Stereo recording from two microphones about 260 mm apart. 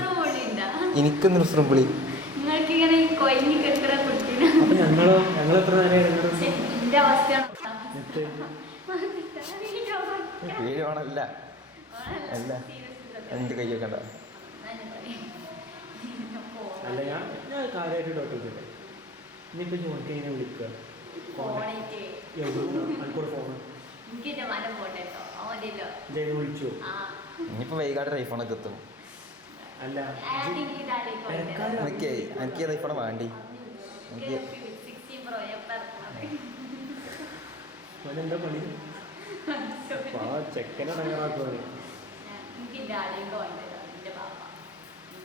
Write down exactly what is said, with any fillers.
എനിക്കൊന്നും ഉസുറുമ്പുളി. ഞങ്ങളോ ഞങ്ങൾ എത്ര വീഴണല്ല അല്ല എന്ത് കയ്യൊക്കെ ഉണ്ടാ അല്ല ഞാൻ ഞാൻ കാര്യമായിട്ട് ഡോക്ടർ ചോദിച്ചേ ഇനിയിപ്പോൾ ചോദിക്കാൻ ഇങ്ങനെ വിളിക്കുക വിളിച്ചോ ഇനിയിപ്പോൾ വൈകാട്ട് ഐഫോണൊക്കെ എത്തും. അല്ല എനിക്ക് എനിക്ക് ഐഫോൺ വേണ്ടി എനിക്ക് എന്താ പണി ചെക്കനെ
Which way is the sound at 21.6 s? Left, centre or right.
Centre.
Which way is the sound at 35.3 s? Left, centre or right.
Centre.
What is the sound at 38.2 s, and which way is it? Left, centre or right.
A woman's voice, centre.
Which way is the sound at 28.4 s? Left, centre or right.
Right.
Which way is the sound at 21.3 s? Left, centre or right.
Right.